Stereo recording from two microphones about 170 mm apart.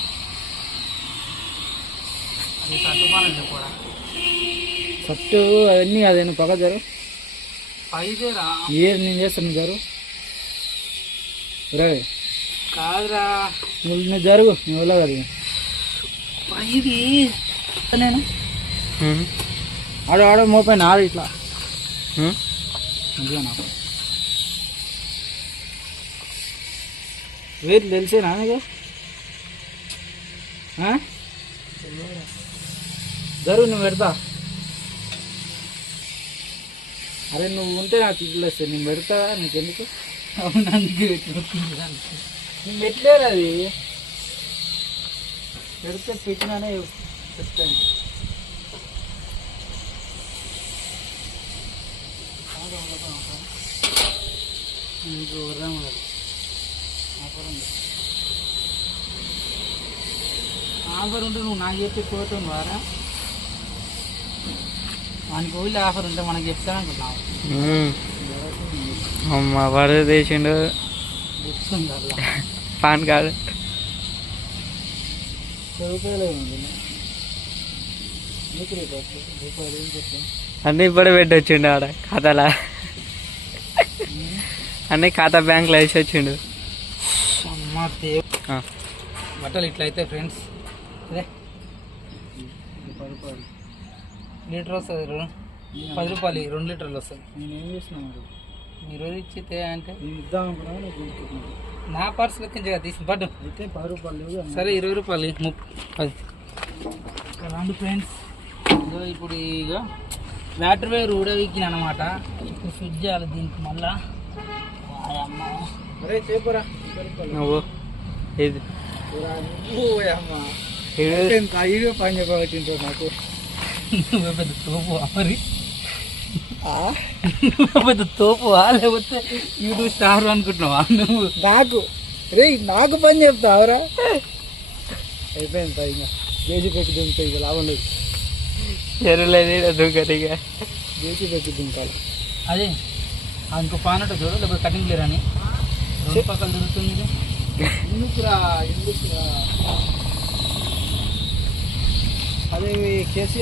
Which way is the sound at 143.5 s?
5° left (ahead or behind).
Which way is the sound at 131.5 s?
40° right (ahead or behind).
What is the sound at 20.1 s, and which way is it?
Speech, 65° right (ahead or behind).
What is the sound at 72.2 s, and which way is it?
Speech, centre (ahead or behind).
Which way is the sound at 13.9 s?
60° right (ahead or behind).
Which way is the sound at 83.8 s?
10° right (ahead or behind).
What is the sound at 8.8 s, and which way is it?
Speech, 70° right (ahead or behind).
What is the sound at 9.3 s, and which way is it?
Speech, 60° right (ahead or behind).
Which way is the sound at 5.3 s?
60° right (ahead or behind).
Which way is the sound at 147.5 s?
10° right (ahead or behind).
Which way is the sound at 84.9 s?
10° right (ahead or behind).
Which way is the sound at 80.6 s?
20° right (ahead or behind).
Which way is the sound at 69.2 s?
Centre (ahead or behind).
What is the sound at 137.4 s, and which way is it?
Speech, 30° right (ahead or behind).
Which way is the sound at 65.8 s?
10° left (ahead or behind).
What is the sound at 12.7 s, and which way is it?
Speech, 10° left (ahead or behind).